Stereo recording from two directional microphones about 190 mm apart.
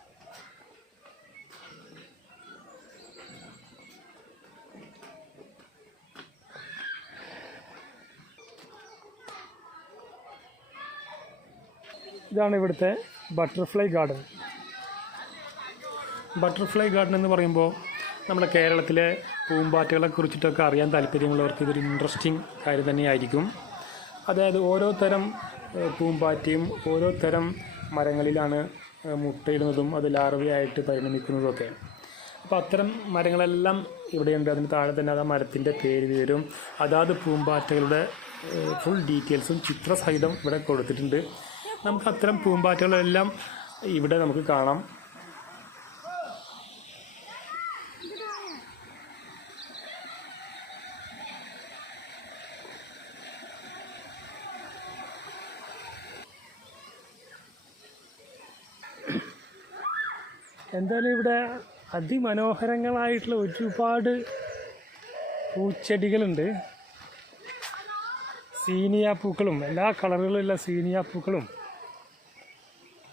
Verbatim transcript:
ഇതാണ് ഇവിടുത്തെ butterfly garden. Butterfly garden എന്ന് പറയുമ്പോൾ നമ്മുടെ കേരളത്തിലെ പൂമ്പാറ്റകളെ കുറിച്ചിട്ടൊക്കെ അറിയാൻ താല്പര്യമുള്ളവർക്ക് ഇതൊരു ഇൻട്രസ്റ്റിംഗ് കാര്യം തന്നെയായിരിക്കും. അതായത് ഓരോ തരം പൂമ്പാറ്റയും ഓരോ തരം മരങ്ങളിലാണ് മുട്ടയിടുന്നതും അത് ലാർവയായിട്ട് പരിണമിക്കുന്നതൊക്കെ. അപ്പോൾ അത്തരം മരങ്ങളെല്ലാം ഇവിടെയുണ്ട്. അതിന് താഴെ തന്നെ അത് ആ മരത്തിൻ്റെ പേര് വിവരവും അതാത് പൂമ്പാറ്റകളുടെ ഫുൾ ഡീറ്റെയിൽസും ചിത്രസഹിതം ഇവിടെ കൊടുത്തിട്ടുണ്ട്. നമുക്ക് അത്തരം പൂമ്പാറ്റകളെല്ലാം ഇവിടെ നമുക്ക് കാണാം. എന്തായാലും ഇവിടെ അതിമനോഹരങ്ങളായിട്ടുള്ള ഒരുപാട് പൂച്ചെടികളുണ്ട്. സീനിയ പൂക്കളും എല്ലാ കളറുകളുള്ള സീനിയ പൂക്കളും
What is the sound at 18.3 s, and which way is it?
A man's voice, 45° left (ahead or behind).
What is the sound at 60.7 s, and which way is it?
Speech, 20° right (ahead or behind).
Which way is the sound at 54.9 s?
65° left (ahead or behind).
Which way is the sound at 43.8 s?
40° left (ahead or behind).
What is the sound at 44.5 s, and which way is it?
Speech, 25° left (ahead or behind).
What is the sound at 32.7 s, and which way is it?
A man's voice, 55° left (ahead or behind).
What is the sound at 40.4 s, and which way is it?
Speech, 25° left (ahead or behind).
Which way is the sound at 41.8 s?
40° left (ahead or behind).